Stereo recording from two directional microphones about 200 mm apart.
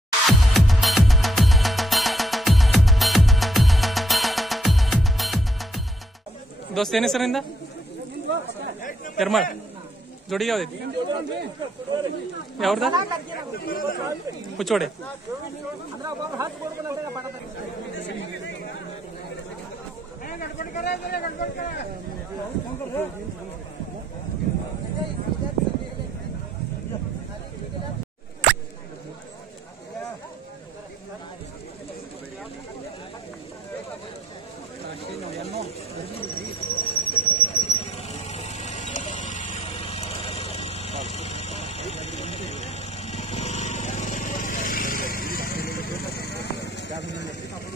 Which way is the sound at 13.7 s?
45° left (ahead or behind).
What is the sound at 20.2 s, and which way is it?
Speech, 40° left (ahead or behind).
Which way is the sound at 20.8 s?
55° left (ahead or behind).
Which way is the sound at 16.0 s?
15° right (ahead or behind).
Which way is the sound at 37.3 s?
30° left (ahead or behind).